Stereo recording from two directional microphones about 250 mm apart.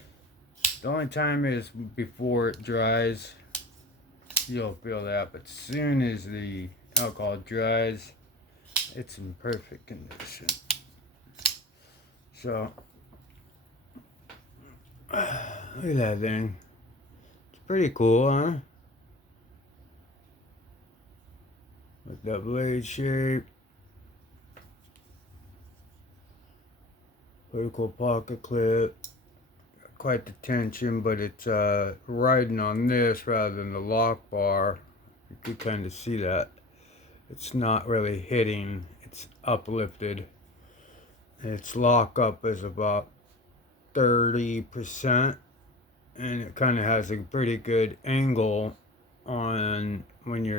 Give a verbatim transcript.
The only time is before it dries. You'll feel that, but as soon as the alcohol dries, it's in perfect condition. So, look at that thing. It's pretty cool, huh? With that blade shape. Pretty cool pocket clip. Quite the tension, but it's uh, riding on this rather than the lock bar. You can kind of see that. It's not really hitting, it's uplifted. Its lockup is about thirty percent, and it kind of has a pretty good angle on when you're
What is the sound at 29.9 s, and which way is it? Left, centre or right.
Speech, left.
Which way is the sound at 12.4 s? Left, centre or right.
Left.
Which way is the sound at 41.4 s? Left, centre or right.
Left.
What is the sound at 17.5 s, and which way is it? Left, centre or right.
Speech, left.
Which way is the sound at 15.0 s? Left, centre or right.
Left.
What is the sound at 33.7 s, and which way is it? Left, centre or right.
Speech, left.